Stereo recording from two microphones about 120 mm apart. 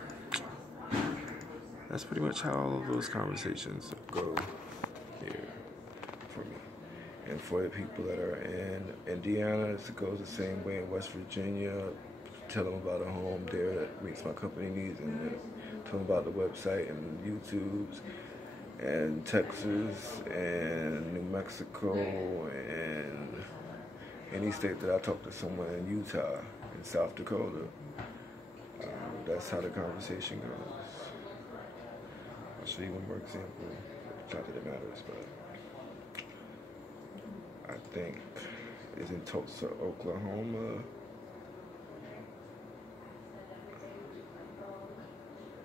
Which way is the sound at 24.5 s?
25° right (ahead or behind).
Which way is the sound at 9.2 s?
25° right (ahead or behind).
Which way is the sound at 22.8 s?
25° right (ahead or behind).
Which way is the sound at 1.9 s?
5° right (ahead or behind).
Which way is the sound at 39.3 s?
20° right (ahead or behind).